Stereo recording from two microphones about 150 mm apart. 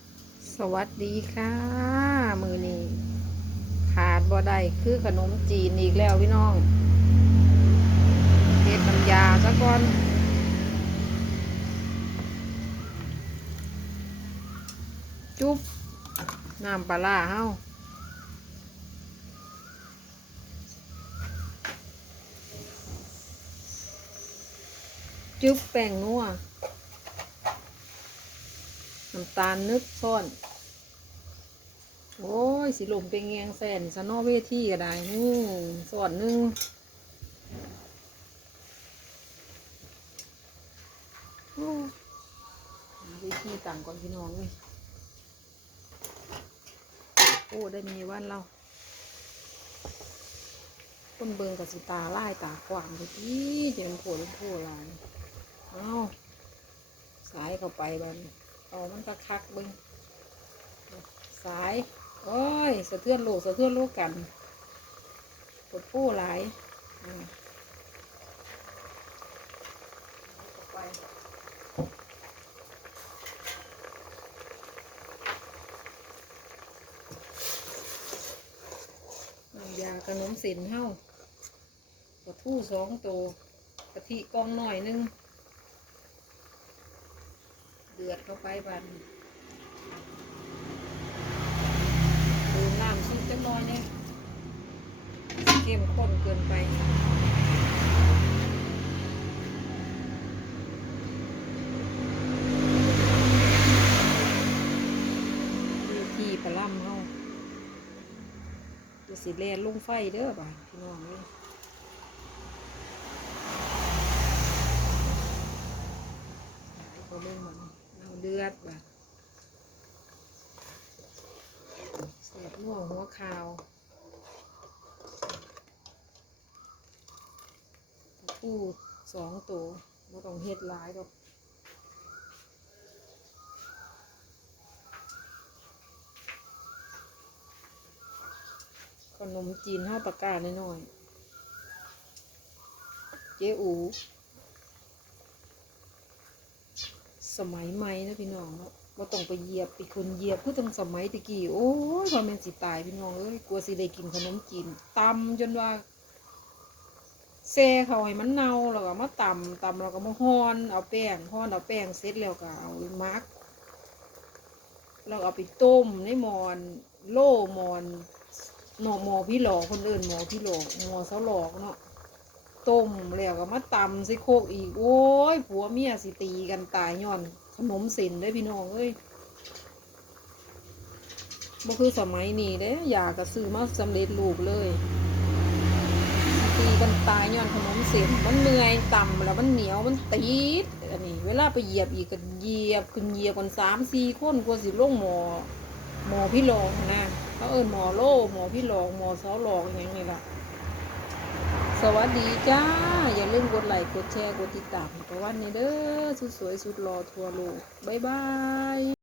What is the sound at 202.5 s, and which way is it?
Speech, 30° left (ahead or behind).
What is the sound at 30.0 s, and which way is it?
Speech, 25° right (ahead or behind).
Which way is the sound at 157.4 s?
45° left (ahead or behind).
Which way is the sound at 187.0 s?
35° left (ahead or behind).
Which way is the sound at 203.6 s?
30° left (ahead or behind).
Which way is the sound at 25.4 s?
5° right (ahead or behind).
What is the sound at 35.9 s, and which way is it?
Speech, 25° right (ahead or behind).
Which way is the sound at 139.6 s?
45° left (ahead or behind).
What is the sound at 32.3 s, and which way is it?
Speech, 25° right (ahead or behind).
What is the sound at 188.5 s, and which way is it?
Speech, 35° left (ahead or behind).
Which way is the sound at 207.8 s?
30° left (ahead or behind).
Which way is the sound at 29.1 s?
10° right (ahead or behind).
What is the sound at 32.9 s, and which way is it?
Speech, 40° right (ahead or behind).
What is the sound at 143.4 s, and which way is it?
A woman's voice, 40° left (ahead or behind).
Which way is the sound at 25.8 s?
20° right (ahead or behind).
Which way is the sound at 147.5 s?
40° left (ahead or behind).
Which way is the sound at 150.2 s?
40° left (ahead or behind).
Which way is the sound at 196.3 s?
40° left (ahead or behind).